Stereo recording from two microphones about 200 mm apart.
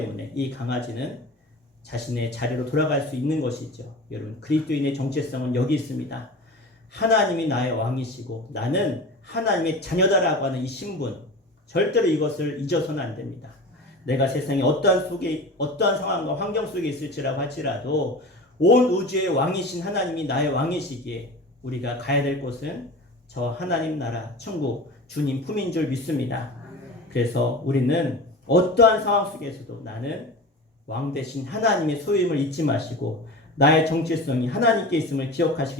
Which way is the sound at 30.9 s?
55° left (ahead or behind).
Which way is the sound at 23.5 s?
55° left (ahead or behind).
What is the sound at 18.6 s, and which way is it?
Speech, 55° left (ahead or behind).